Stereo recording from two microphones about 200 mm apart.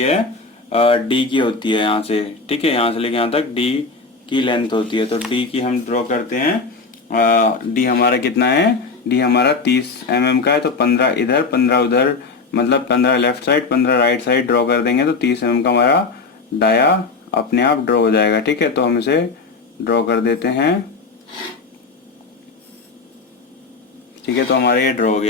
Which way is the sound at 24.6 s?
55° left (ahead or behind).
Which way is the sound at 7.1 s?
45° left (ahead or behind).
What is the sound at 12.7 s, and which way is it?
Speech, 55° left (ahead or behind).